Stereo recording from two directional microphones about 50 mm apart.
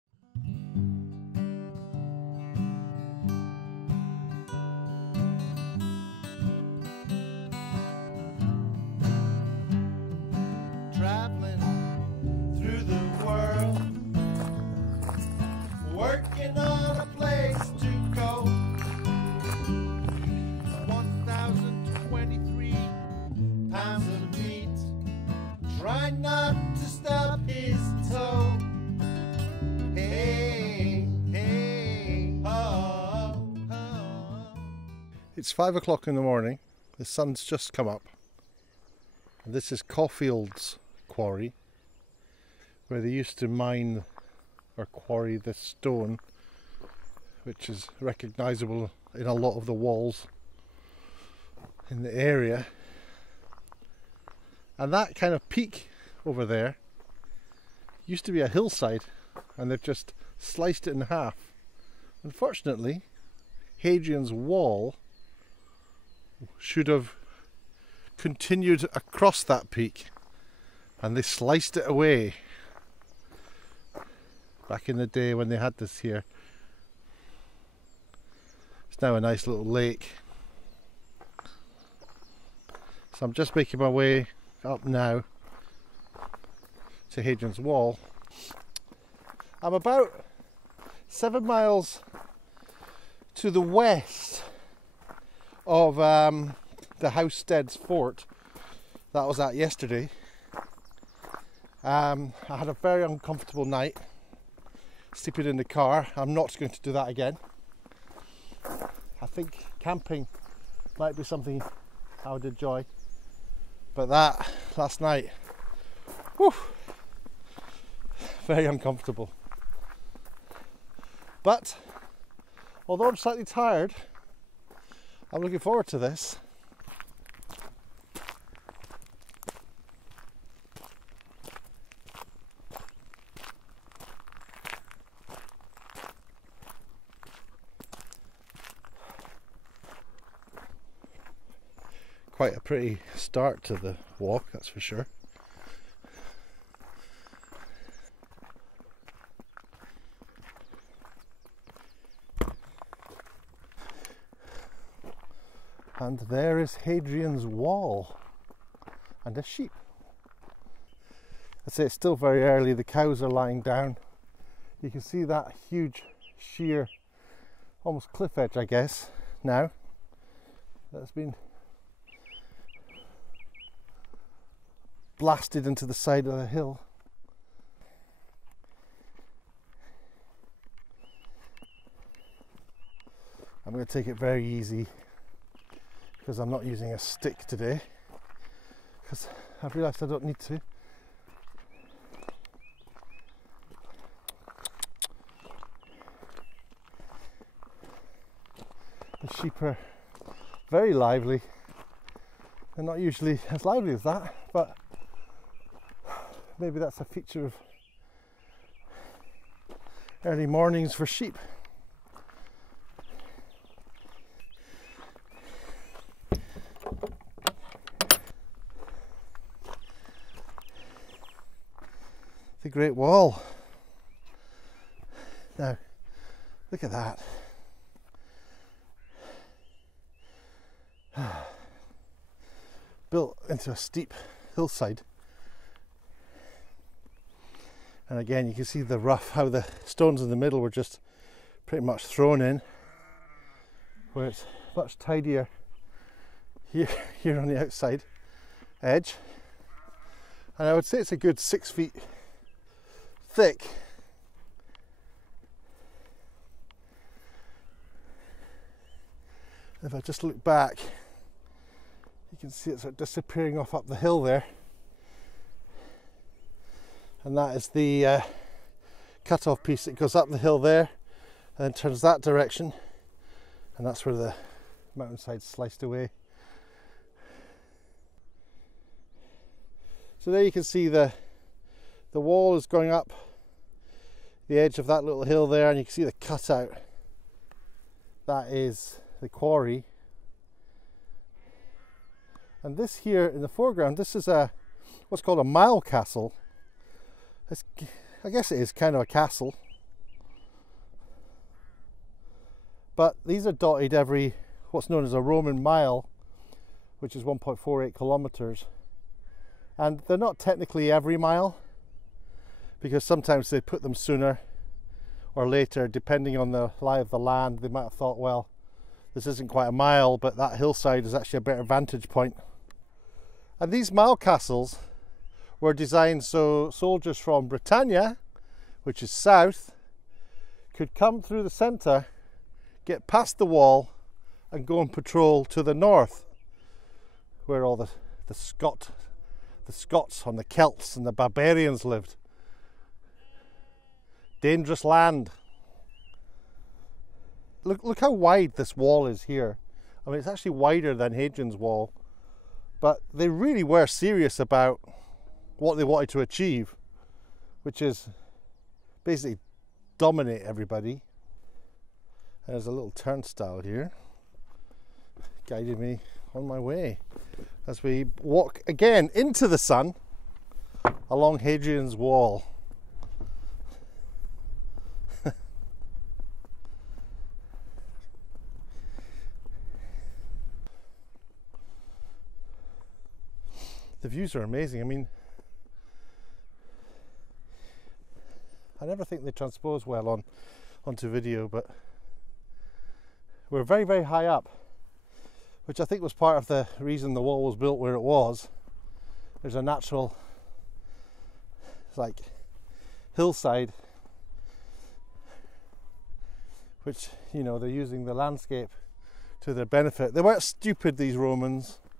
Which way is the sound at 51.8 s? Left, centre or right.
Centre.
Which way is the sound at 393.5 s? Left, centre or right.
Centre.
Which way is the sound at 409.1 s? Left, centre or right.
Centre.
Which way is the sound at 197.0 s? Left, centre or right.
Left.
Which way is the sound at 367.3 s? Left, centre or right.
Centre.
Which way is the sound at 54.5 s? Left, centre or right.
Centre.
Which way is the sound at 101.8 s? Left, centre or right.
Centre.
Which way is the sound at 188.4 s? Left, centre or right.
Left.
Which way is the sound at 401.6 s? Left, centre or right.
Centre.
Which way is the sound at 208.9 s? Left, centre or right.
Left.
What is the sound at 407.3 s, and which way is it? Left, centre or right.
Speech, centre.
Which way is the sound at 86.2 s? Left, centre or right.
Centre.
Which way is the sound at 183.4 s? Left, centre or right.
Left.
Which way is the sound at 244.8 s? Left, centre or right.
Left.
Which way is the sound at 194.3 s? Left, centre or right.
Left.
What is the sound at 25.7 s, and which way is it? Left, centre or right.
Music, centre.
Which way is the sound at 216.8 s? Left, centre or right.
Left.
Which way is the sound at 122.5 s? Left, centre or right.
Centre.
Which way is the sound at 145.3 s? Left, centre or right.
Centre.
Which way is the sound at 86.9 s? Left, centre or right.
Centre.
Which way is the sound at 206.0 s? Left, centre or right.
Left.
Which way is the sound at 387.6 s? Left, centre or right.
Centre.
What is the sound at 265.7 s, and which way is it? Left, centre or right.
Sniff, centre.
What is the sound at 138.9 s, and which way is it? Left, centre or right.
Walk, right.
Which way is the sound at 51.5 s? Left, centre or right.
Right.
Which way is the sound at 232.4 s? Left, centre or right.
Centre.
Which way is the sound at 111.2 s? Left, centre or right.
Right.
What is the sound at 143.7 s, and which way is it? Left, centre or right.
Speech, right.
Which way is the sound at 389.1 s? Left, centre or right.
Centre.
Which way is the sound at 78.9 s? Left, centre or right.
Centre.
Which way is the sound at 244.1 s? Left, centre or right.
Left.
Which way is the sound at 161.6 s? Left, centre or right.
Left.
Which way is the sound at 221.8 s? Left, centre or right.
Centre.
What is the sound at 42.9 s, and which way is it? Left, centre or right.
Speech, centre.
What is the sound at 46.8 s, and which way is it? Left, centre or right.
Walk, right.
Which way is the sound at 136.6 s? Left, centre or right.
Left.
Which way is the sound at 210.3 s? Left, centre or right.
Left.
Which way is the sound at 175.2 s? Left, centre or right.
Left.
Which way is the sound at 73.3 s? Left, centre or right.
Centre.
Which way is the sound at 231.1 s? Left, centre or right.
Centre.